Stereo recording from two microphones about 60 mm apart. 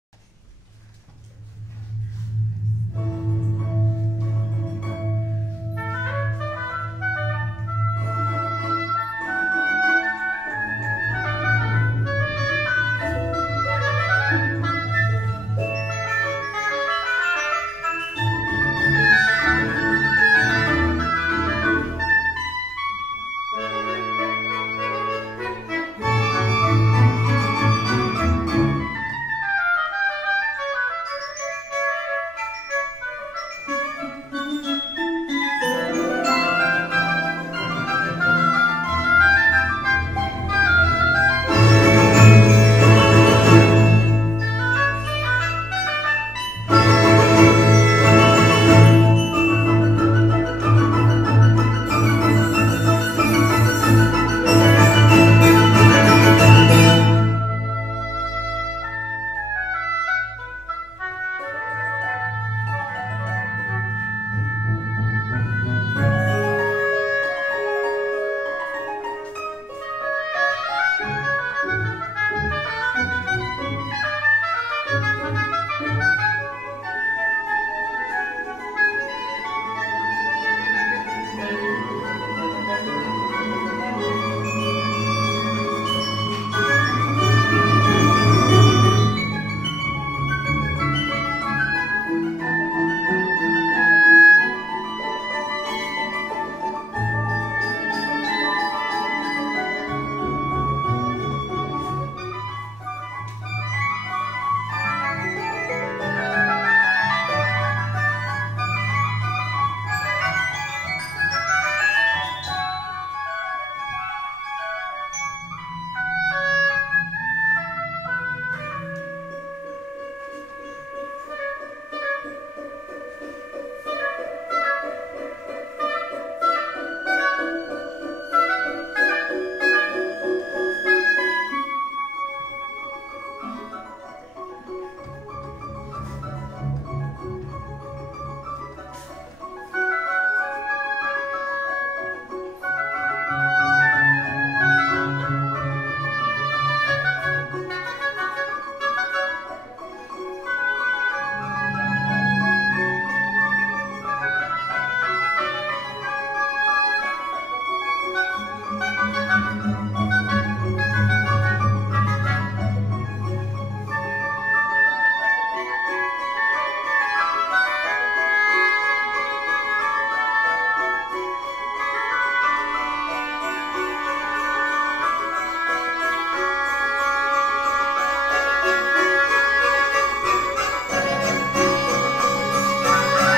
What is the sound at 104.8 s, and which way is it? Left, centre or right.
Piano, centre.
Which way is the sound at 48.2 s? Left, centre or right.
Centre.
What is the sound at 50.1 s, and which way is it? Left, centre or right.
Music, centre.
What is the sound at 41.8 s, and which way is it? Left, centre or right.
Music, right.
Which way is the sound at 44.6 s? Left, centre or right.
Centre.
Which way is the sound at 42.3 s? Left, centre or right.
Right.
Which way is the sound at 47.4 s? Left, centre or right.
Right.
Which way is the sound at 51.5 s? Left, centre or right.
Centre.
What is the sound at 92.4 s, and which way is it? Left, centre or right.
Music, right.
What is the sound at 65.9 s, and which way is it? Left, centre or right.
Music, right.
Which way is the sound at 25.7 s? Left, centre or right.
Centre.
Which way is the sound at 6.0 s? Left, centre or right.
Centre.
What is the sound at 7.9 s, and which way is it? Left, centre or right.
Organ, centre.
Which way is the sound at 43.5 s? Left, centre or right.
Centre.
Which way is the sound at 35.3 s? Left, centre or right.
Centre.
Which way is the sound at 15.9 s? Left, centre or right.
Centre.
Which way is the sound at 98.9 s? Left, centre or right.
Centre.